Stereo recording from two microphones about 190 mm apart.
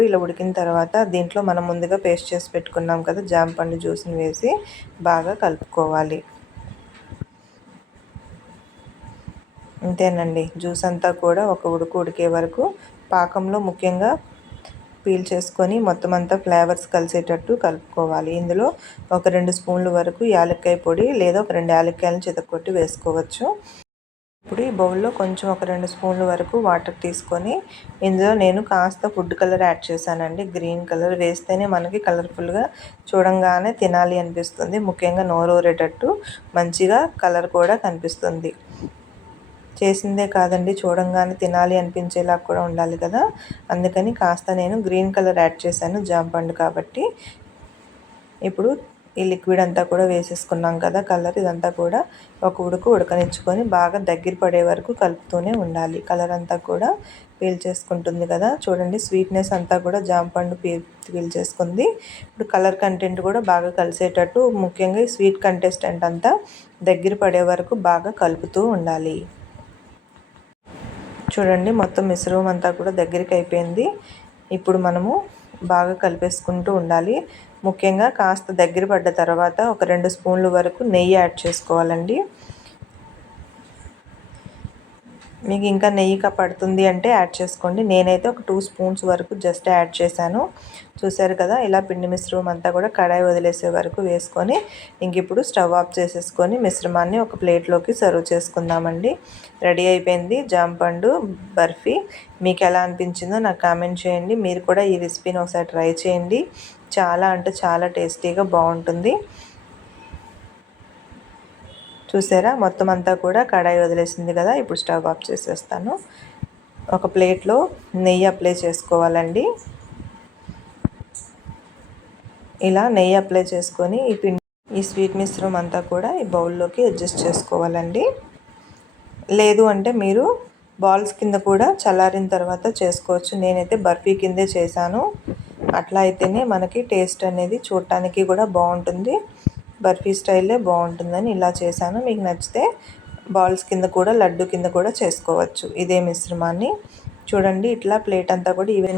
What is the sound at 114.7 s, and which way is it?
Speech, centre (ahead or behind).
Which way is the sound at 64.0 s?
5° right (ahead or behind).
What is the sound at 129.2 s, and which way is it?
A woman's voice, centre (ahead or behind).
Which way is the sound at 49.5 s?
5° right (ahead or behind).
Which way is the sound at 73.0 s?
40° left (ahead or behind).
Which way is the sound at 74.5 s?
5° right (ahead or behind).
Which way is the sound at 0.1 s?
Centre (ahead or behind).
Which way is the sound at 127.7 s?
Centre (ahead or behind).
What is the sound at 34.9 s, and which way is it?
Speech, centre (ahead or behind).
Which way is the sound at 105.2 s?
Centre (ahead or behind).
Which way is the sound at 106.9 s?
Centre (ahead or behind).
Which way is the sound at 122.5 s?
Centre (ahead or behind).